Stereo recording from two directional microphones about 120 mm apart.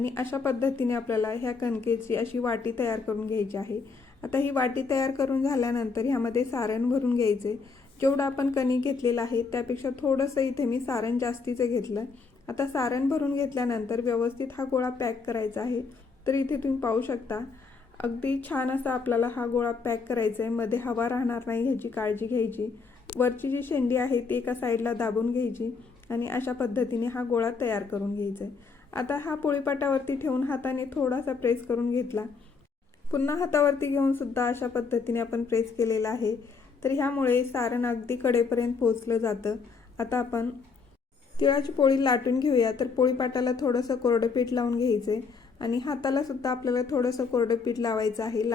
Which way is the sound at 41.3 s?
40° left (ahead or behind).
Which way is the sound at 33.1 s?
25° left (ahead or behind).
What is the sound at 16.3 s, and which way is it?
A woman's voice, 20° left (ahead or behind).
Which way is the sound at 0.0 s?
20° left (ahead or behind).